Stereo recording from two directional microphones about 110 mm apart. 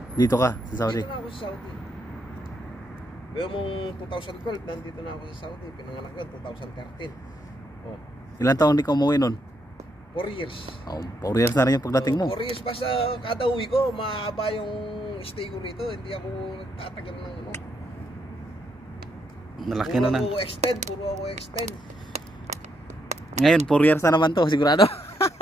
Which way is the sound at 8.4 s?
35° left (ahead or behind).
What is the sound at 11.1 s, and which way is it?
Speech, 30° left (ahead or behind).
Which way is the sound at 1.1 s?
55° left (ahead or behind).